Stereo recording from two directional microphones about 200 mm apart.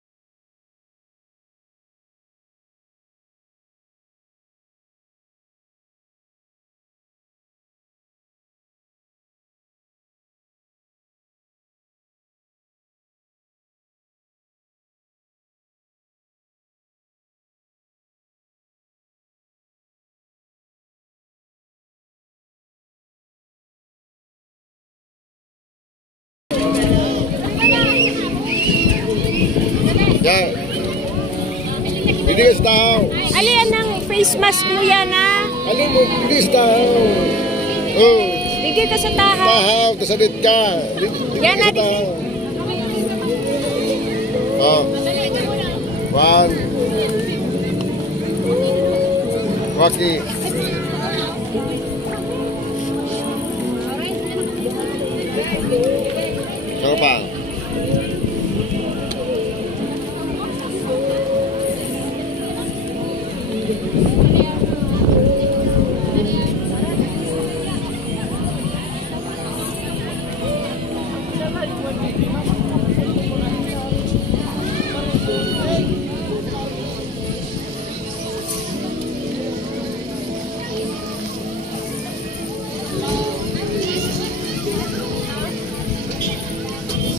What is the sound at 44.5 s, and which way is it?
Music, 50° left (ahead or behind).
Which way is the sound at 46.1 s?
55° left (ahead or behind).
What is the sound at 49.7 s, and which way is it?
Speech, 55° left (ahead or behind).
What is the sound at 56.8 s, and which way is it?
Speech, 70° left (ahead or behind).